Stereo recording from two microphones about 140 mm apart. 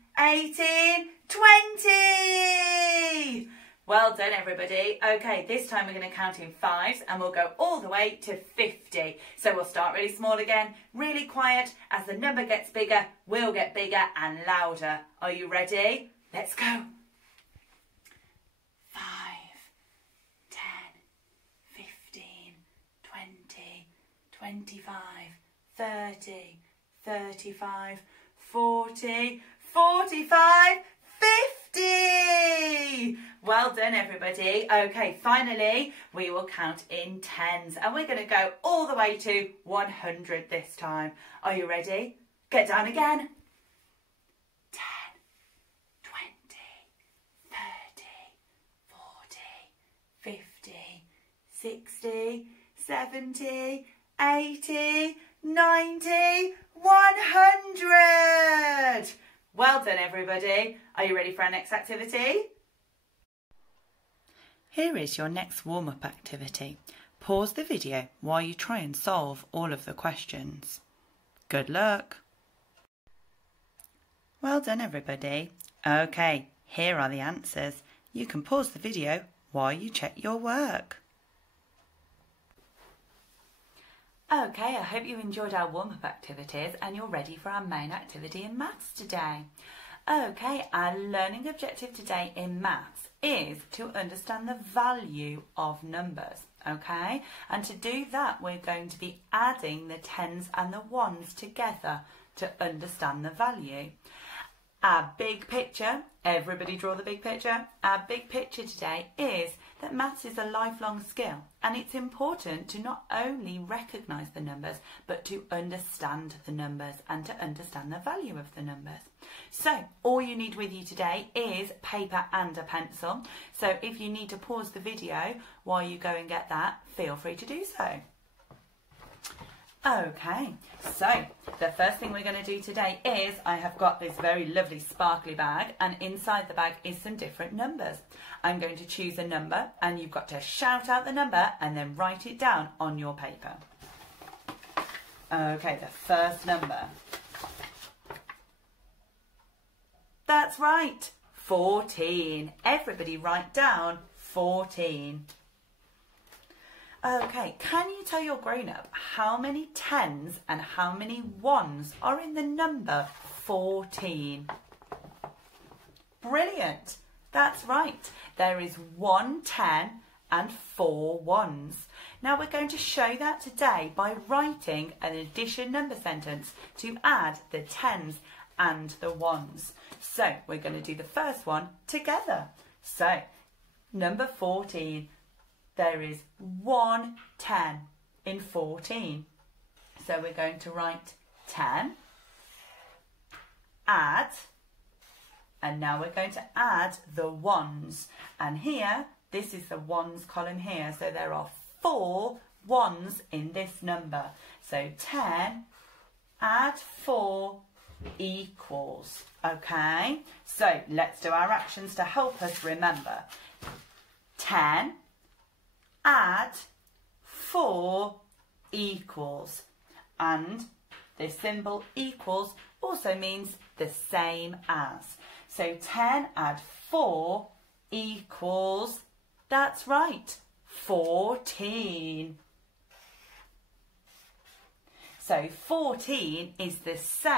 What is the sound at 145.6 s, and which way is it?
Speech, 15° right (ahead or behind).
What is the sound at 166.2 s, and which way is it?
Speech, 15° right (ahead or behind).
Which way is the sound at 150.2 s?
15° right (ahead or behind).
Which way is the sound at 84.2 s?
10° right (ahead or behind).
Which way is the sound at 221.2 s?
10° right (ahead or behind).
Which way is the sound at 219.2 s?
10° right (ahead or behind).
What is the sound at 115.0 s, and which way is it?
Speech, 10° right (ahead or behind).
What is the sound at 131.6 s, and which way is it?
Speech, 10° right (ahead or behind).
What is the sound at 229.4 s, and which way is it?
Speech, 10° right (ahead or behind).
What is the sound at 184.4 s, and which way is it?
Speech, 10° right (ahead or behind).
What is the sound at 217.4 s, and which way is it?
Speech, 10° right (ahead or behind).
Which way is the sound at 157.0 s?
15° right (ahead or behind).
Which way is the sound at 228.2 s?
5° right (ahead or behind).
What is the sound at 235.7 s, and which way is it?
Speech, 10° right (ahead or behind).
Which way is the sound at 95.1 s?
10° right (ahead or behind).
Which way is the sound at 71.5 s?
5° left (ahead or behind).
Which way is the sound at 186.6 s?
15° right (ahead or behind).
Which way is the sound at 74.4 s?
5° left (ahead or behind).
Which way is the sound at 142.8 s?
10° right (ahead or behind).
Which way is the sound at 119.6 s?
10° right (ahead or behind).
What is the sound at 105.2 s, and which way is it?
Speech, 10° right (ahead or behind).